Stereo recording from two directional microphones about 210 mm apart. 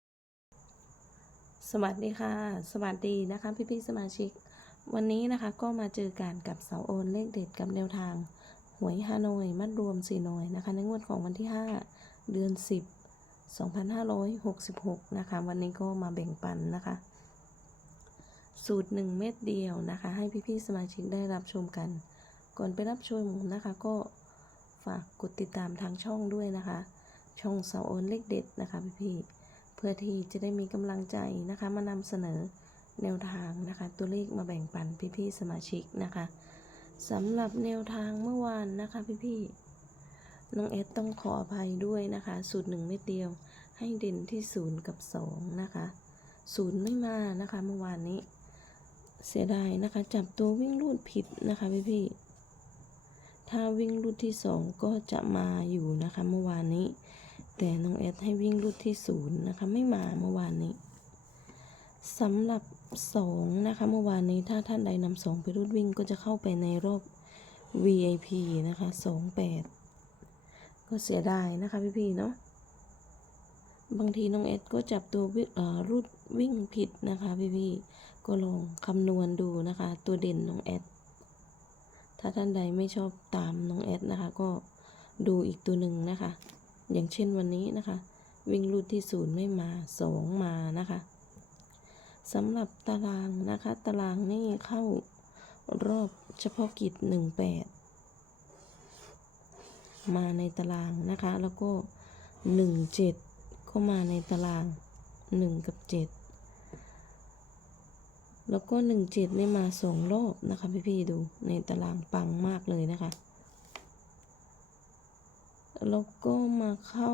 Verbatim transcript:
สวัสดีค่ะสวัสดีนะคะพี่ๆสมาชิกวันนี้นะคะก็มาเจอกันกับเสาโอนเลขเด็ดกับแนวทางหวยฮานอยมัดรวมสี่หน่วยนะคะในงวดของวันที่ห้าเดือนสิบสองพันห้าร้อยหกสิบหกนะคะวันนี้ก็มาแบ่งปันนะคะสูตรหนึ่งเม็ดเดียวนะคะให้พี่ๆสมาชิกได้รับชมกันก่อนไปรับชมนะคะก็ฝากกดติดตามทางช่องด้วยนะคะช่องเสาโอนเลขเด็ดนะคะพี่ๆเพื่อที่จะได้มีกำลังใจนะคะมานำเสนอแนวทางนะคะตัวเลขมาแบ่งปันพี่ๆสมาชิกนะคะสำหรับแนวทางเมื่อวานนะคะพี่ๆน้องเอสต้องขออภัยด้วยนะคะสูตรหนึ่งเม็ดเดียวให้เด่นที่ศูนย์กับสองนะคะศูนย์ไม่มานะคะเมื่อวานนี้เสียดายนะคะจับตัววิ่งรูดผิดนะคะพี่ๆถ้าวิ่งรูดที่สองก็จะมาอยู่นะคะเมื่อวานนี้แต่น้องเอสให้วิ่งรูดที่ศูนย์นะคะไม่มาเมื่อวานนี้สำหรับสองนะคะเมื่อวานนี้ถ้าท่านใดนำสองไปรูดวิ่งก็จะเข้าไปในรอบ วี ไอ พี นะคะสองแปดก็เสียดายนะคะพี่ๆเนาะบางทีน้องเอสก็จับตัวรูดวิ่งผิดนะคะพี่ๆก็ลองคำนวณดูนะคะตัวเด่นน้องเอสถ้าท่านใดไม่ชอบตามน้องเอสนะคะก็ดูอีกตัวหนึ่งนะคะอย่างเช่นวันนี้นะคะวิ่งรูดที่ศูนย์ไม่มาสองมานะคะสำหรับตารางนะคะตารางนี่เข้ารอบเฉพาะกิจหนึ่งแปดมาในตารางนะคะแล้วก็หนึ่งเจ็ดก็มาในตารางหนึ่งกับเจ็ดแล้วก็หนึ่งเจ็ดนี่มาสองรอบนะคะพี่ๆดูในตารางปังมากเลยนะคะแล้วก็มาเข้า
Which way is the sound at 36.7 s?
20° right (ahead or behind).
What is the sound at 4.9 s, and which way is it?
A woman's voice, centre (ahead or behind).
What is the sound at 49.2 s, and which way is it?
A woman's voice, 30° left (ahead or behind).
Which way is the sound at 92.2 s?
25° left (ahead or behind).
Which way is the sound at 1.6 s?
Centre (ahead or behind).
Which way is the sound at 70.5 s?
25° left (ahead or behind).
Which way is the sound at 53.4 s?
25° left (ahead or behind).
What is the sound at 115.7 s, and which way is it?
Speech, 30° left (ahead or behind).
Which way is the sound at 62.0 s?
30° left (ahead or behind).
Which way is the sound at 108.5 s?
35° left (ahead or behind).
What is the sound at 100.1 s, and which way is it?
Speech, 35° left (ahead or behind).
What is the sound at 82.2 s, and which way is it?
A woman's voice, 25° left (ahead or behind).